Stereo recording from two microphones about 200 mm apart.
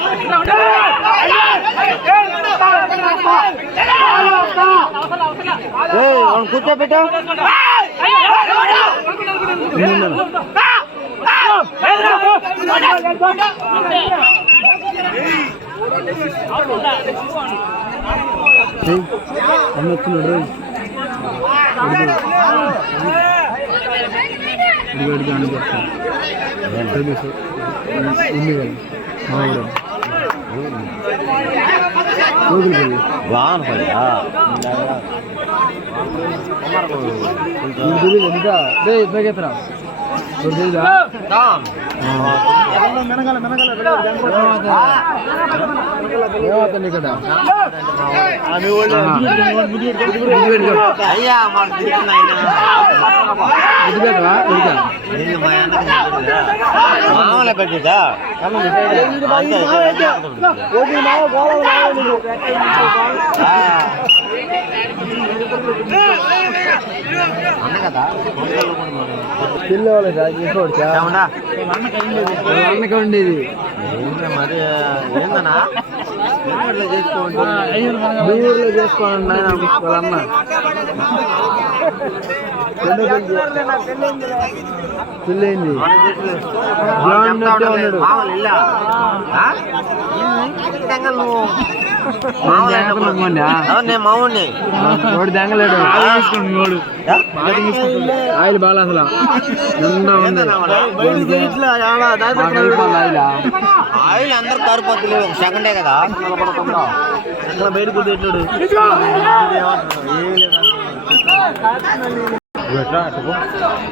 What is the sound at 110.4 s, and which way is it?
A man's voice, 25° right (ahead or behind).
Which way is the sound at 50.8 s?
25° right (ahead or behind).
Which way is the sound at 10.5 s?
10° right (ahead or behind).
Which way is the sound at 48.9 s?
20° right (ahead or behind).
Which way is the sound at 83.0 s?
30° right (ahead or behind).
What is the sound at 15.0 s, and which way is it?
Speech, 55° right (ahead or behind).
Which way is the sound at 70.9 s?
10° right (ahead or behind).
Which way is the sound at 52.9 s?
60° right (ahead or behind).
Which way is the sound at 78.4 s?
50° right (ahead or behind).